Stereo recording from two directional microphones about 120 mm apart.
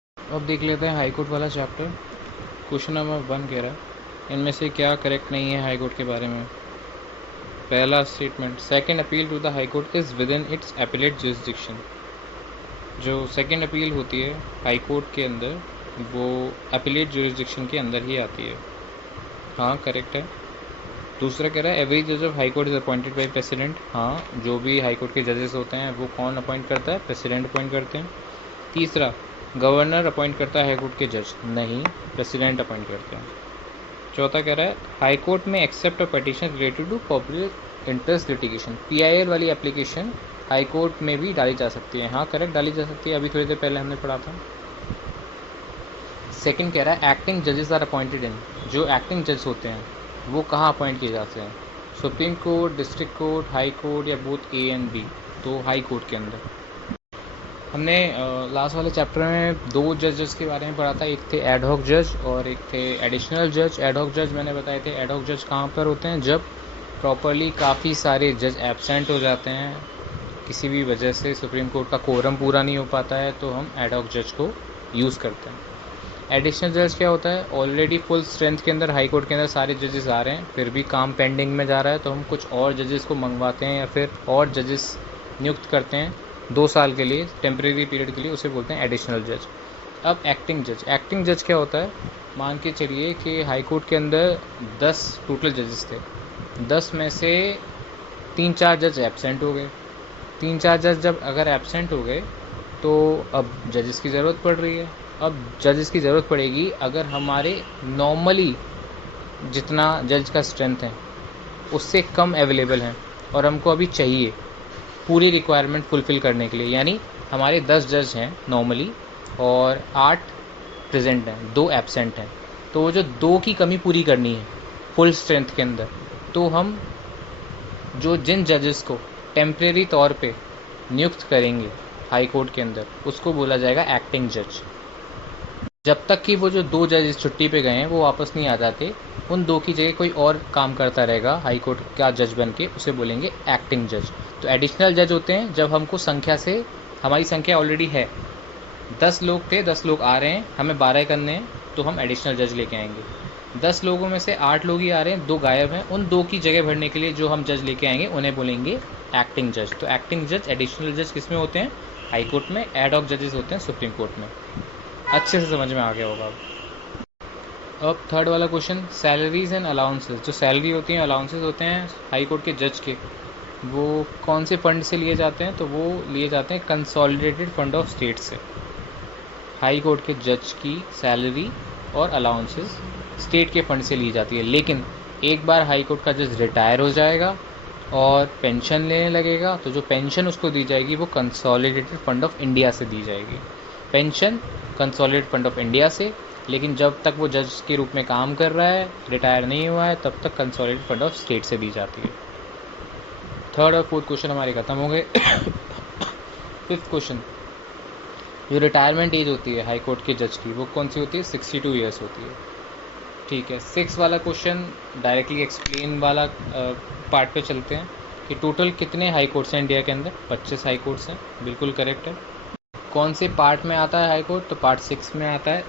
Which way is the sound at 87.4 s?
55° left (ahead or behind).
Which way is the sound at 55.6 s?
50° left (ahead or behind).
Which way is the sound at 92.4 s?
50° left (ahead or behind).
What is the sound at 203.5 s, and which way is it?
Speech, 55° left (ahead or behind).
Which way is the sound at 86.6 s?
25° left (ahead or behind).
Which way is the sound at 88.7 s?
30° left (ahead or behind).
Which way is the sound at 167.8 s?
55° left (ahead or behind).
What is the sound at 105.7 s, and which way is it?
Speech, 25° left (ahead or behind).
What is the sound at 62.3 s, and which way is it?
Speech, 45° left (ahead or behind).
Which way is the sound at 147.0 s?
50° left (ahead or behind).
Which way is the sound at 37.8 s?
30° left (ahead or behind).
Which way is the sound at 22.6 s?
50° left (ahead or behind).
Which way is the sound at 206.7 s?
45° left (ahead or behind).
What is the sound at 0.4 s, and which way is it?
Speech, 40° left (ahead or behind).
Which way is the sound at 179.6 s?
55° left (ahead or behind).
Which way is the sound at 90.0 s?
55° left (ahead or behind).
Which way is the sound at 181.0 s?
55° left (ahead or behind).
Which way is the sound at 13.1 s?
50° left (ahead or behind).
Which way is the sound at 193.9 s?
50° left (ahead or behind).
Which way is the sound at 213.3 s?
55° left (ahead or behind).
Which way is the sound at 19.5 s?
55° left (ahead or behind).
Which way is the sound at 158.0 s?
55° left (ahead or behind).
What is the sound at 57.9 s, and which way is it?
Speech, 60° left (ahead or behind).